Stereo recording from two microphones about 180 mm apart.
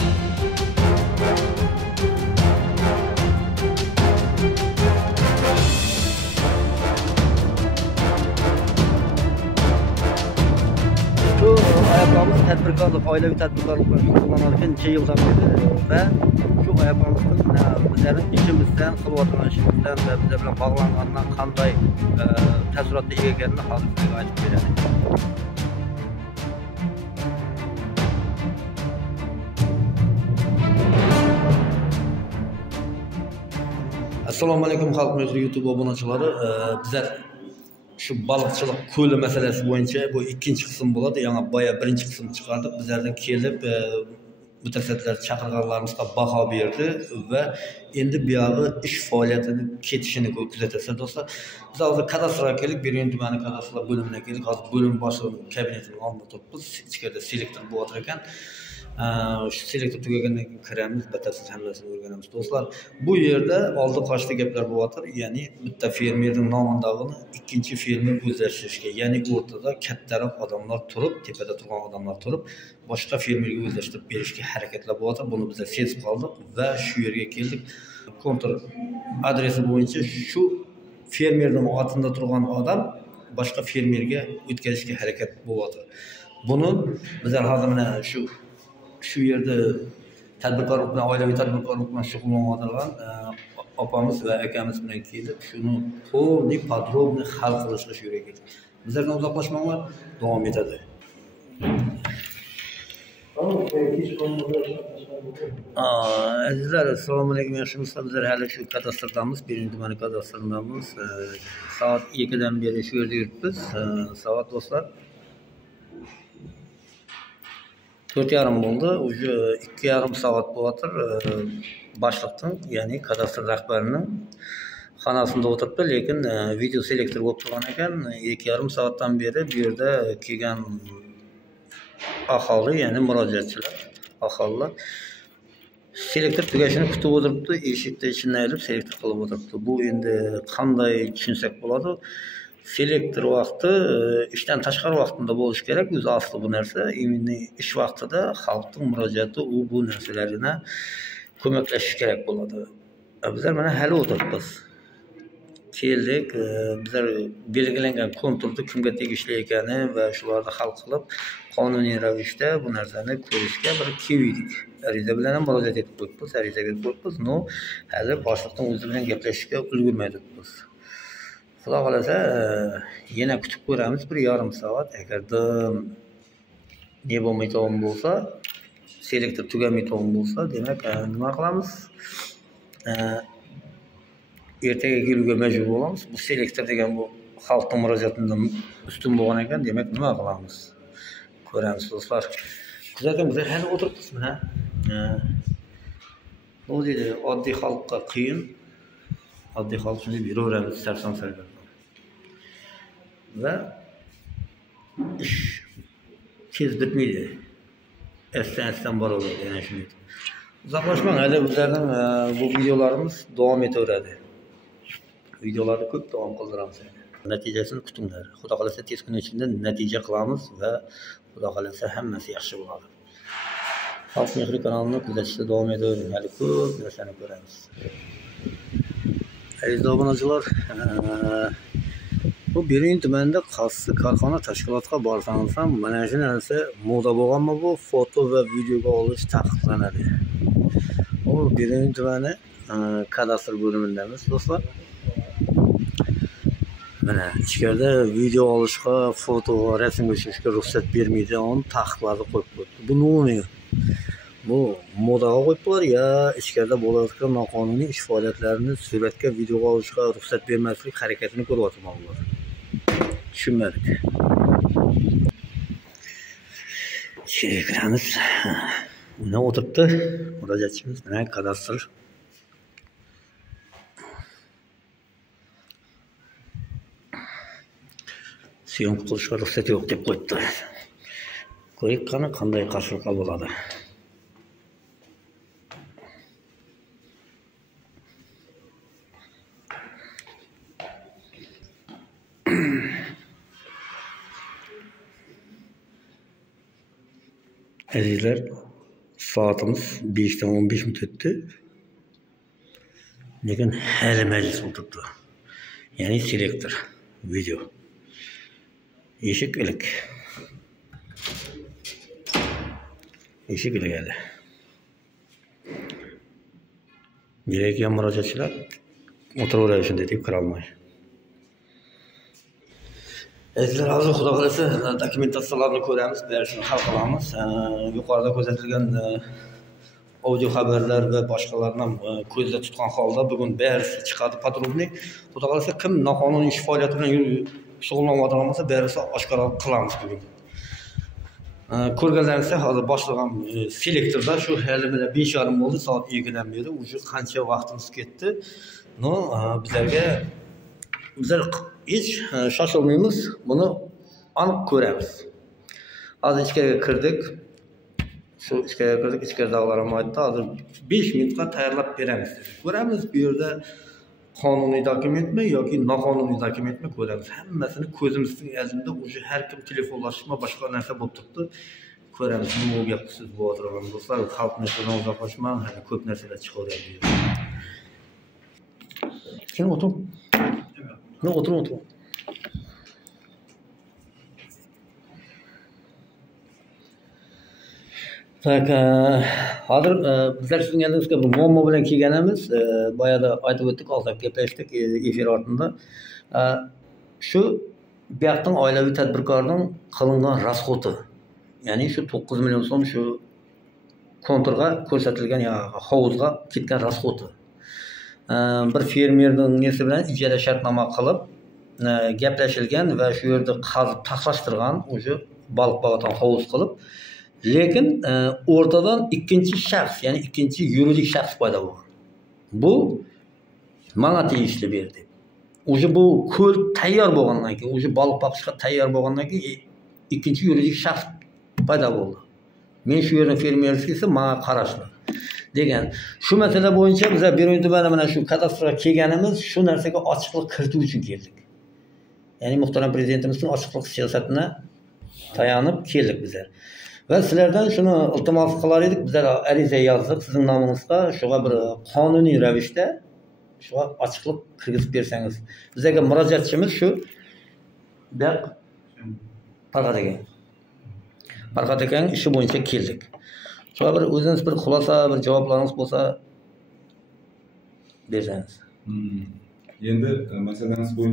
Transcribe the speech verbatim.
Ayakkabımız tədbirkarlıq, ailəvi tədbirkarlıqlar kullanarkən neçə yıl zamanda və şu ayakkabımızın bizlərin işimizdən, qılvatılan işimizdən və bizə bilən bağlanğandan qanday təsviratda egənini hazır sizə açıb verədik. Assalamu alaykum xalq mövzu YouTube obunaçıları. Bizlər şu balıqçılıq kölü meselesi boyunca bu ikinci kısım buladı. Yani bayağı birinci kısım çıkardık. Bizlerden gelip e, mütesaddiler çakırganlarımızga baha verdi ve endi biyağı iş faaliyetinin ketişini kuzatırsa dostlar. Biz hazır kadastra gelip birinci tümeni kadastra bölümüne geldik. Hazır bölüm başlığının kabinetini anlatıpız. İçeride selektör bu otururken Ee, şu selektör tügegenden kiremiz, batasiz hammasini o'rganamiz dostlar. Bu yerde aldı kaçtı gaplar bu atır. Yani bitta fermerning nomidagini ikkinchi fermer o'zlashtirishga, ya'ni o'rtada kattaroq odamlar turib, tepada turgan odamlar turib, boshqa fermerga o'zlashtirib berishga harakatlar bo'lyapti. Buni biz sezib qoldik va shu yerga keldik. Kontr adresi bo'yicha shu fermerning otida turgan odam boshqa fermerga o'tkazishga harakat bo'lyapti. Buni bizlar hozir mana shu Şu yerde tadbirkorlik bilan, oilaviy tadbirkorlik bilan shug'ullanadigan opamiz va akamiz bilan kelib, shuni to'liq podrobniy hal qilishga shu yerga keldik. Bizlardan uzoqlashmanglar, davom etadi. Azizlar, assalomu alaykum. Yaxshimisizlar? Bizlar hali shu kadastramiz, birinchi tuman kadastramiz. Soat ikkidan beri shu yerda yuribmiz. Soat dostlar dört yarım oldu. Ucu iki yarım saat bu atır. Başlıktın, yani kadastr rahbarının xonasında oturdu. Lekin video selektör bo'lib turgan ekan, iki yarım saatdan beri bu yerda kelgan aholi, ya'ni murojaatchilar, aholilar selektör tugashini kutib o'tiribdi. Eshikda ichidan ilib selektör qilib o'tiribdi. Bu endi qanday tushunsak bo'ladi? Selektör vaqti ishdan tashqari vaqtida bo'lish kerak. O'zi asli bu narsa, imini ish vaqtida xalqning murojaati u bu narsalarga ko'maklashish kerak bo'ladi. Bizlar mana hali o'tiribmiz. Keldik, bizlar belgilangan konturni kimga tegishli ekani va shularni hal qilib, qonuniy ravishda bu narsani ko'rishga bir keldik. Ariza bilan ham murojaat etib qo'yibmiz, ariza berib qo'yibmiz. No, hali boshliqning o'zi bilan gaplashishga ulgurmayapmiz. Xudo xolasa yana kutib ko'ramiz bir yarim soat. Agarda ne bo'lmaydigan bo'lsa, selektör tugamaydigan bo'lsa, demak nima qilamiz? Ertaga kelishga majbur bo'lamiz. Bu selektör degan bu xalqning murojaatidan ustun bo'lgan ekan, demak nima qilamiz? Ko'ramiz do'stlar. Kuzating, bizlar hali o'tiribmiz mana. Bu deydi, oddiy xalqqa qiyin. Oddiy xalq shuni beraveramiz sarson sargardon. Va ish tez bitmaydi. Esdan esdan boraveradi, yana shunday. Uzoqlashmang, hali bizlarning bu videolarimiz davom etaveradi. Videolarni ko'p davom qildiramiz. Natijasini kutinglar. Xudo xolasa tez kun ichida natija qilamiz va xudo xolasa hammasi yaxshi bo'ladi. Xalq mehri kanalini kuzatishda davom etavering. Hali ko'p narsani ko'ramiz. Aziz obunachilar, bu birinchi tumanda qaysi korxona tashkilotga borsangiz ham mana shu narsa moda bo'lganmi, bu foto va videoga olish taqiqlanadi. Bu birinchi tumani kadastr bo'limidamiz do'stlar. Mana ichkarida video olishga, foto, rasm o'tkazishga ruxsat bermaydi, uni taqiqlarni qo'yib qo'ydi. Bu nima? Bu modaga qo'yiblar ya ichkarida bo'layotgan noqonuniy ish faoliyatlarini suratga, videoga olishga ruxsat bermaslik harakatini ko'ryapman ular. Tushunmadik. Ichkariga kiramiz. Buna o'tiribdi murojaatchimiz, mana kadastr. Syomka qilishga ruxsat yo'q deb qo'yibdi. Ko'rik qani qanday qarshilik bo'ladi. Azizlar, soatimiz beshdan o'n besh minut o'tdi. Lekin hali majlis o'tiribdi. Ya'ni selektor video. Eshik ilik. Eshik ilik hali. Kelgan murojaatchilar o'tiraveradi shunday deb kira olmay. Azizlar, hozir xudo xolasa dokumentatsiyalarni ko'ramiz, barchasini hal qilamiz. Yuqorida ko'rsatilgan audio xabarlar va boshqalarni ko'zda tutgan holda bugun barchasi chiqadi podrobniy. Xudo xolasa kim noqonuniy ish faoliyati bilan shug'ullanayotgan bo'lsa, barchasi oshkor qilamiz bugun. Ko'rganlaringizda hozir boshlagan selektorda shu hali bilan besh yarim bo'ldi, soat ikkidan beri uje qancha vaqtimiz ketdi. No, bizlarga bizlar hech shoshilmaymiz, buni aniq ko'ramiz. Hozir ichkariga kirdik. Shu ichkariga kirdik, ichkaridagilar ham aytdi, hozir besh minutga tayyorlab beramiz. Ko'ramiz bu yerda qonuniy dokumentmi yoki noqonuniy dokumentmi ko'ramiz. Hammasini ko'zimizning oldida uje har kim telefonlashma boshqa narsa bo'lib turibdi. Ko'ramiz, nima gap siz bu o'tirgan do'stlar, xalqni shundan uzoqlashma, ko'p narsalar chiqaveradi. Kim o'tir? Ne otur otur. Tak, hozir bizlar sizning oldingizga bu muammo bilan kelganimiz, boyada aytib o'tdik, olsak gaplashdik efir ortida. Shu bu yoqdan oilaviy tadbirkorning qilingan rasxoti, ya'ni shu to'qqiz million so'm shu konturga ko'rsatilgan ya hovuzga ketgan rasxoti. Bir fermerning nesi bilan ijara shartnoma qilib gaplashilgan va shu yerda qazib taxlashtirgan o'sha baliq bog'atan hovuz qilib, lekin o'rtadan ikkinchi shaxs, ya'ni ikkinchi yuridik shaxs paydo bo'lgan. Bu menga tegishli berdi. O'sha bu ko'l tayyor bo'lgandan keyin, o'sha baliq boqishga tayyor bo'lgandan keyin ikkinchi yuridik shaxs paydo bo'ldi. Men shu yerning fermerisi menga qarashli degan. Shu masala bo'yicha biz Bero'y tumani mana shu kadastrga kelganimiz shu narsaga ochiqlik kiritish uchun keldik. Ya'ni muhtaram prezidentimizning ochiqlik siyosatini tayanib keldik bizlar. Va sizlardan shuni iltimos qilar edik, bizlar ariza yozdik sizning nomingizga, shuga bir qonuniy ravishda shuga ochiqlik kirgizib bersangiz. Bizga murojaatchimiz shu Baq Farqat aka. Farqat akaning ishi bo'yicha keldik. Şuna bir o'zingiz bir xulosa, bir javoblaringiz bo'lsa bersangiz. Hmm. Endi masalamiz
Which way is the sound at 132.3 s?
15° right (ahead or behind).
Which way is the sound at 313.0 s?
5° left (ahead or behind).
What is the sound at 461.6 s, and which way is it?
Speech, centre (ahead or behind).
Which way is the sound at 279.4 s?
20° left (ahead or behind).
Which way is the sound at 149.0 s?
5° left (ahead or behind).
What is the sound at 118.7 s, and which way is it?
Speech, 5° left (ahead or behind).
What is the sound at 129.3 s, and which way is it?
Speech, 40° right (ahead or behind).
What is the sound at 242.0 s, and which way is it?
Speech, 5° right (ahead or behind).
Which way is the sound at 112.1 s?
Centre (ahead or behind).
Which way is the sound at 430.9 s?
20° right (ahead or behind).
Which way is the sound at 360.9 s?
10° right (ahead or behind).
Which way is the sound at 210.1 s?
5° right (ahead or behind).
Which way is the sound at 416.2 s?
10° right (ahead or behind).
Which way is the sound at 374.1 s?
10° right (ahead or behind).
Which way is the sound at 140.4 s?
5° left (ahead or behind).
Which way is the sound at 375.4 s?
10° right (ahead or behind).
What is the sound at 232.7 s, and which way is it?
Speech, centre (ahead or behind).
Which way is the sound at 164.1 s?
5° left (ahead or behind).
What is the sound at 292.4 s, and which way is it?
Throat clearing, 5° left (ahead or behind).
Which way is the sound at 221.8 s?
Centre (ahead or behind).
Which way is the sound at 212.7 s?
25° right (ahead or behind).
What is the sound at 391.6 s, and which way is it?
Speech, 25° right (ahead or behind).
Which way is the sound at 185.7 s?
10° right (ahead or behind).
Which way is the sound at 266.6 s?
10° left (ahead or behind).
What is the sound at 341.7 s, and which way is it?
A man's voice, 5° right (ahead or behind).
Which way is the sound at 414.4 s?
20° right (ahead or behind).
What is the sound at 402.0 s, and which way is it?
Speech, 5° left (ahead or behind).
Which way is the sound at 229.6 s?
5° left (ahead or behind).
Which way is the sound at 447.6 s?
Centre (ahead or behind).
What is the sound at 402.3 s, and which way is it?
Speech, 20° right (ahead or behind).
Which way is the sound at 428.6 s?
20° right (ahead or behind).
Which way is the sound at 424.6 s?
30° right (ahead or behind).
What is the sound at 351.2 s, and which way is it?
A man's voice, 5° right (ahead or behind).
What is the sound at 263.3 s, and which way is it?
Speech, centre (ahead or behind).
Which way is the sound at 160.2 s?
15° right (ahead or behind).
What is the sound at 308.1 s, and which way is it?
Owl, 5° left (ahead or behind).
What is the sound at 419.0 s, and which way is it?
A man's voice, 5° left (ahead or behind).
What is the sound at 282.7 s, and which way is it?
Speech, 15° left (ahead or behind).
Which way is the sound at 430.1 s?
Centre (ahead or behind).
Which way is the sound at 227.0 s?
15° right (ahead or behind).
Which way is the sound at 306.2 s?
5° left (ahead or behind).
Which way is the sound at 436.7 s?
Centre (ahead or behind).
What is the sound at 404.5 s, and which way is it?
Speech, 20° right (ahead or behind).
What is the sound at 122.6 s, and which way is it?
Speech, centre (ahead or behind).